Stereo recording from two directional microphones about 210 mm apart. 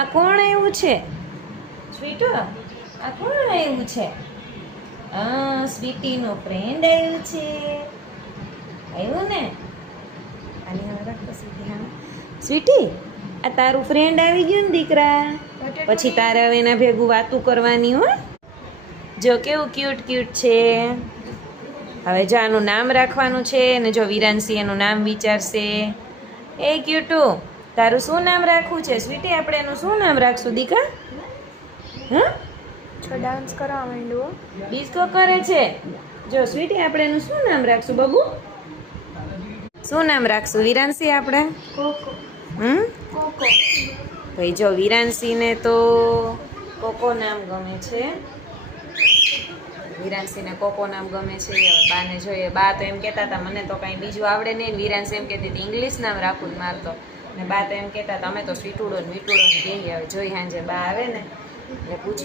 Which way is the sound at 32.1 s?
35° right (ahead or behind).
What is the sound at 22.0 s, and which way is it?
A woman's voice, 10° right (ahead or behind).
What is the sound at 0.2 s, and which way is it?
A woman's voice, 40° right (ahead or behind).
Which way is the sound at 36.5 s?
40° right (ahead or behind).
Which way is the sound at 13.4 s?
30° right (ahead or behind).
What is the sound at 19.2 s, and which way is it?
Speech, centre (ahead or behind).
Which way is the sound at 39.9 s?
10° left (ahead or behind).